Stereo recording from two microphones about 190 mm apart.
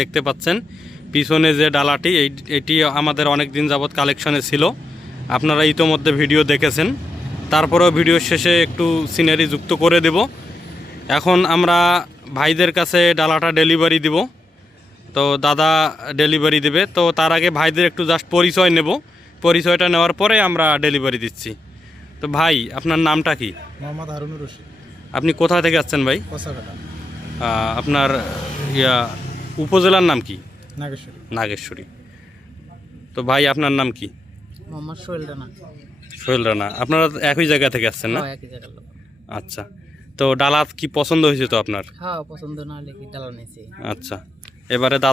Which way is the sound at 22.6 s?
Centre (ahead or behind).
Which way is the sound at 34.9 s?
25° right (ahead or behind).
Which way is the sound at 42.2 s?
5° right (ahead or behind).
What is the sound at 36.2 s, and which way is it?
A man's voice, 5° left (ahead or behind).